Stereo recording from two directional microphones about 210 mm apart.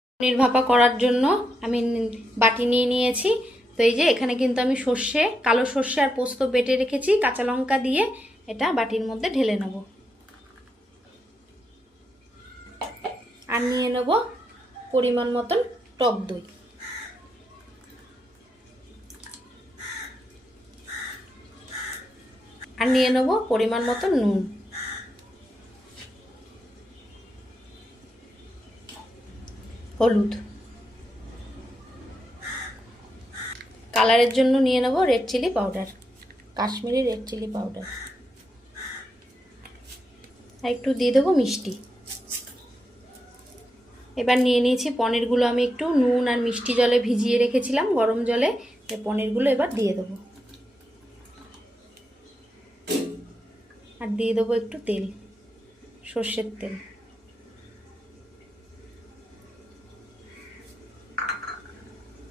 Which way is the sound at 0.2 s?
5° right (ahead or behind).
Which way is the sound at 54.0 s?
5° right (ahead or behind).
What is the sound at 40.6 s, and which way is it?
A woman's voice, centre (ahead or behind).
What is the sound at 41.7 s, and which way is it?
A woman's voice, centre (ahead or behind).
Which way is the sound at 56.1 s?
5° right (ahead or behind).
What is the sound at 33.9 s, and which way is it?
A woman's voice, centre (ahead or behind).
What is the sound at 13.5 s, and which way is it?
A woman's voice, 15° right (ahead or behind).